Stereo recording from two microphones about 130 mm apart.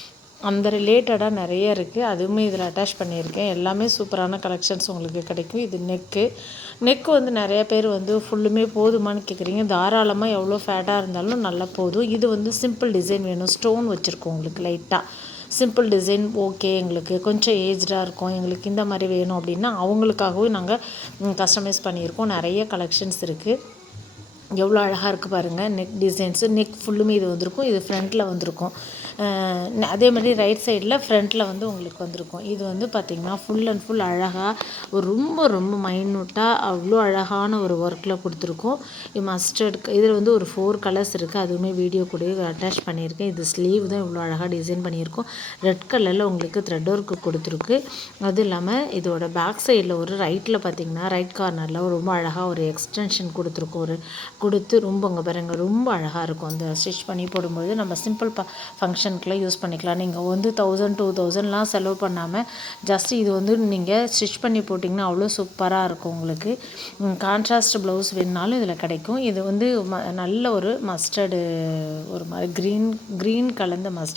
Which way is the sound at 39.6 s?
10° left (ahead or behind).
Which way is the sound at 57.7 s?
10° left (ahead or behind).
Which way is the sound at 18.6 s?
15° left (ahead or behind).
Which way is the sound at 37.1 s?
10° left (ahead or behind).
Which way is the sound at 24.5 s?
10° left (ahead or behind).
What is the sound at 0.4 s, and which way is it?
A woman's voice, 10° left (ahead or behind).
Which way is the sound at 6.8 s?
10° left (ahead or behind).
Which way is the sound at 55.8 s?
5° left (ahead or behind).